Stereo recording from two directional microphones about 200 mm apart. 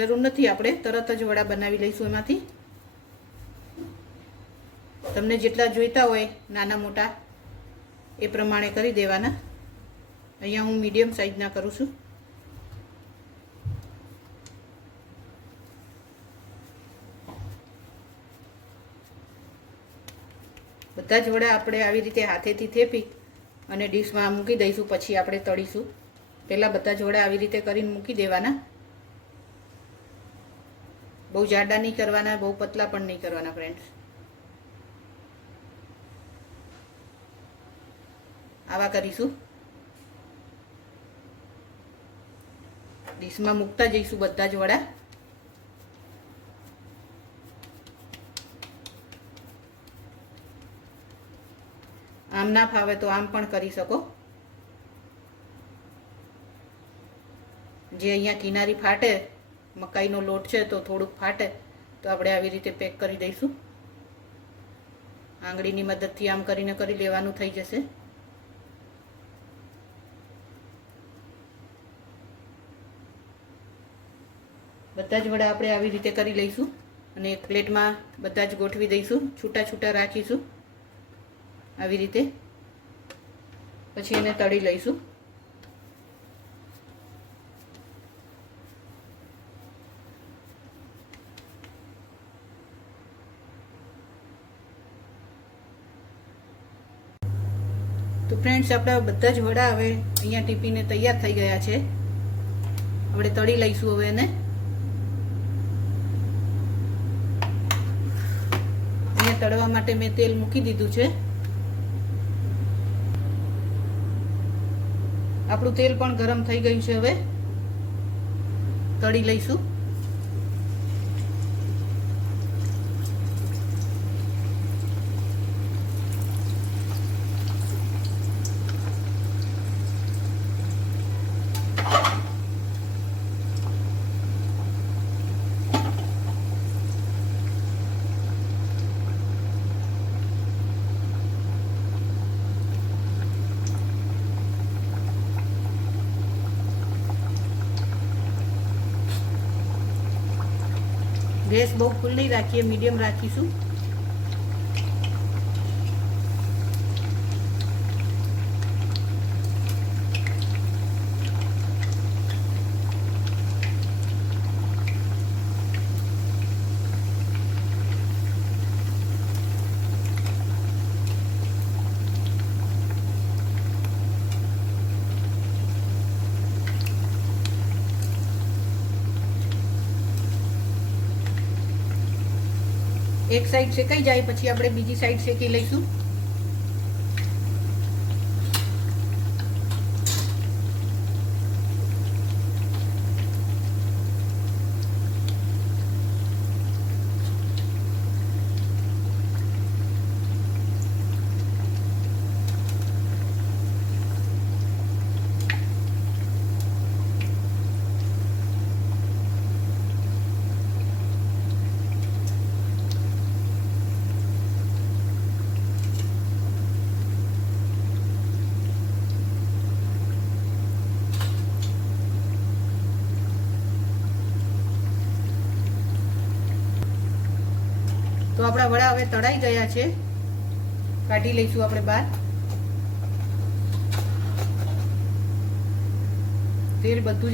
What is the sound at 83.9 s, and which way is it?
A woman's voice, 50° left (ahead or behind).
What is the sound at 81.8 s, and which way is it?
Speech, 55° left (ahead or behind).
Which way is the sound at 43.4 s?
50° left (ahead or behind).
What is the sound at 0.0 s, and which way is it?
A woman's voice, 55° left (ahead or behind).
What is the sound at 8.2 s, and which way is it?
A woman's voice, 50° left (ahead or behind).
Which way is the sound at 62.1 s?
55° left (ahead or behind).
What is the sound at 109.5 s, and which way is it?
Speech, 55° left (ahead or behind).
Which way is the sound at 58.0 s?
55° left (ahead or behind).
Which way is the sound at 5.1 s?
50° left (ahead or behind).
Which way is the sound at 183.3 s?
50° left (ahead or behind).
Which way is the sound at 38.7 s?
55° left (ahead or behind).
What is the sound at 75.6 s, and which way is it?
A woman's voice, 40° left (ahead or behind).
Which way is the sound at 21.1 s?
50° left (ahead or behind).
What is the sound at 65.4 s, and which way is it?
A woman's voice, 55° left (ahead or behind).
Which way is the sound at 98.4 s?
60° left (ahead or behind).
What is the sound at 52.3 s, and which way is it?
A woman's voice, 45° left (ahead or behind).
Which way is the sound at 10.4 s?
55° left (ahead or behind).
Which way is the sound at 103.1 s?
60° left (ahead or behind).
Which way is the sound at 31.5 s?
55° left (ahead or behind).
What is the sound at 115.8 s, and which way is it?
Speech, 50° left (ahead or behind).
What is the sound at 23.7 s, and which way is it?
A woman's voice, 50° left (ahead or behind).